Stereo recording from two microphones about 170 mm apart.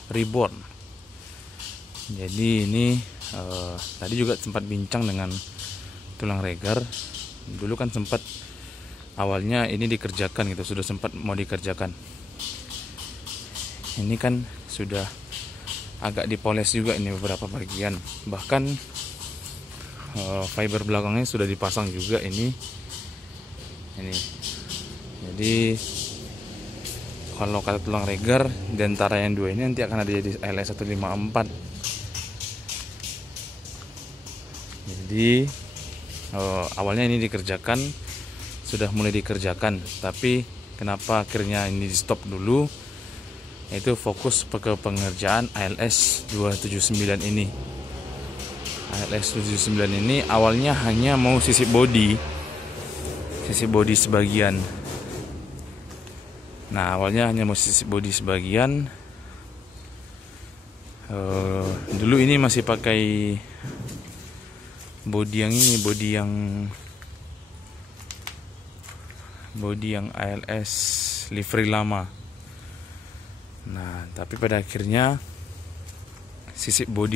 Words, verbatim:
reborn. Jadi ini eh, tadi juga sempat bincang dengan tulang regar. Dulu kan sempat awalnya ini dikerjakan gitu, sudah sempat mau dikerjakan. Ini kan sudah agak dipoles juga ini beberapa bagian. Bahkan eh, fiber belakangnya sudah dipasang juga ini. Ini. Jadi kalau kata tulang regar di antara yang dua ini nanti akan ada jadi L S seratus lima puluh empat. Jadi uh, awalnya ini dikerjakan, sudah mulai dikerjakan, tapi kenapa akhirnya ini di stop dulu? Yaitu fokus ke pengerjaan A L S dua tujuh sembilan ini. A L S dua tujuh sembilan ini awalnya hanya mau sisi bodi, sisi bodi sebagian. Nah awalnya hanya mau sisi bodi sebagian. Uh, dulu ini masih pakai bodi yang ini, bodi yang bodi yang A L S livery lama. Nah tapi pada akhirnya sisi bodi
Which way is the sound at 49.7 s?
Centre (ahead or behind).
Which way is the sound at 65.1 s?
Centre (ahead or behind).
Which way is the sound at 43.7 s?
Centre (ahead or behind).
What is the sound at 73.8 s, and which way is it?
Speech, 25° left (ahead or behind).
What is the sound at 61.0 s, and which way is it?
Speech, 10° left (ahead or behind).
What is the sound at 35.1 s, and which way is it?
A man's voice, 15° right (ahead or behind).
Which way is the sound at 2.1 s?
5° left (ahead or behind).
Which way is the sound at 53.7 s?
10° left (ahead or behind).